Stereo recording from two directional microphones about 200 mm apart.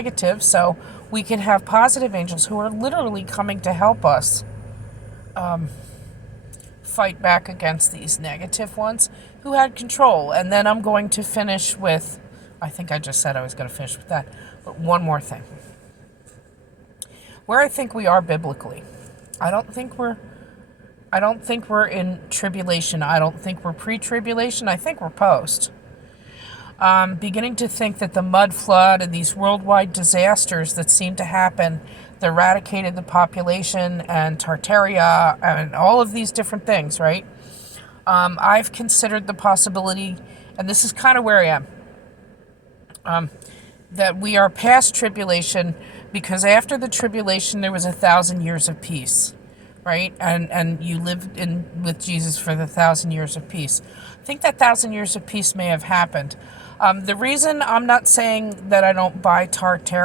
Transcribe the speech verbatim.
negative, so we can have positive angels who are literally coming to help us um, fight back against these negative ones who had control. And then I'm going to finish with, I think I just said I was going to finish with that, but one more thing. Where I think we are biblically, I don't think we're I don't think we're in tribulation. I don't think we're pre-tribulation. I think we're post. Um, beginning to think that the mud flood and these worldwide disasters that seem to happen, that eradicated the population and Tartaria and all of these different things, right? Um, I've considered the possibility, and this is kind of where I am, um, that we are past tribulation, because after the tribulation there was a thousand years of peace. Right? And and you lived in with Jesus for the thousand years of peace. I think that thousand years of peace may have happened. Um, the reason I'm not saying that I don't buy Tartaria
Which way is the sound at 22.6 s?
5° left (ahead or behind).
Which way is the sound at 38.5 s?
5° left (ahead or behind).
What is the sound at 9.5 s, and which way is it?
A woman's voice, 30° left (ahead or behind).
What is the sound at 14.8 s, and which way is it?
Speech, 5° left (ahead or behind).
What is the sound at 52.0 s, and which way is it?
A woman's voice, centre (ahead or behind).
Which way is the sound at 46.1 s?
Centre (ahead or behind).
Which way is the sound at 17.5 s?
5° left (ahead or behind).